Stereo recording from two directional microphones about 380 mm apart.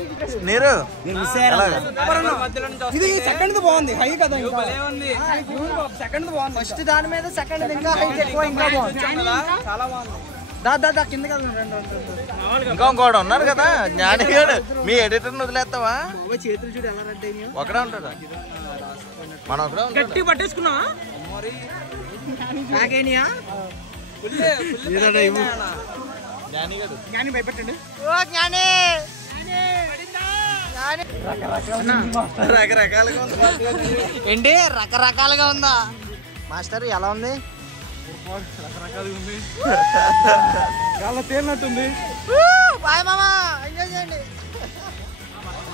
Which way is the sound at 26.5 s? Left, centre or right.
Centre.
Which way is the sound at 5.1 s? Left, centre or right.
Left.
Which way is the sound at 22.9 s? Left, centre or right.
Left.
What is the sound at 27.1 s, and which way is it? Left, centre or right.
Speech, right.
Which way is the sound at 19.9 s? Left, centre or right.
Right.